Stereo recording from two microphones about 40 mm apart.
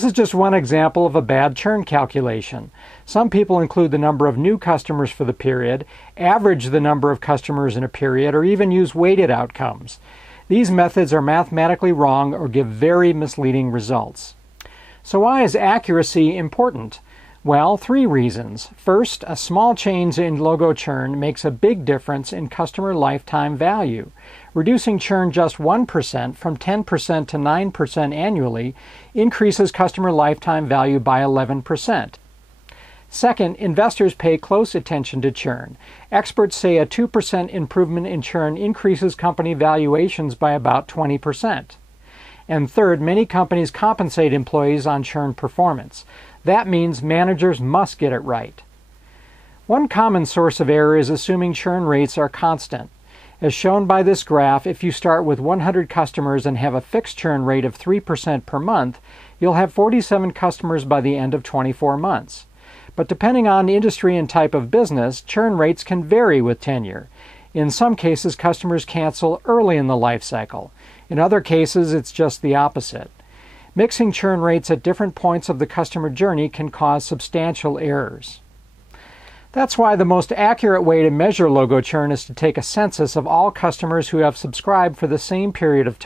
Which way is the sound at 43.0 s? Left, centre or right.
Centre.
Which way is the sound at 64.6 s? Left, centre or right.
Centre.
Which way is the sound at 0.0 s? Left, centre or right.
Left.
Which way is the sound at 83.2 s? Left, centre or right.
Left.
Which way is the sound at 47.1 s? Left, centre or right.
Left.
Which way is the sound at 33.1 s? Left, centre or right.
Left.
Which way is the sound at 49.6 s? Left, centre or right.
Left.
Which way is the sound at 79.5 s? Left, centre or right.
Left.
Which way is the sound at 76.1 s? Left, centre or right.
Left.